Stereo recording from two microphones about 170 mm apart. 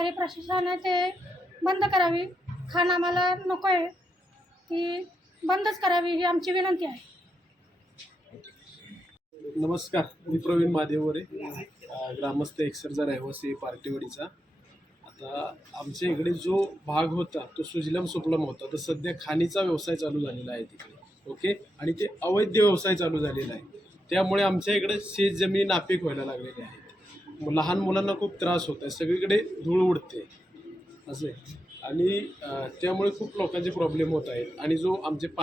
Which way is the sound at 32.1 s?
10° left (ahead or behind).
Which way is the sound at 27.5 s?
5° left (ahead or behind).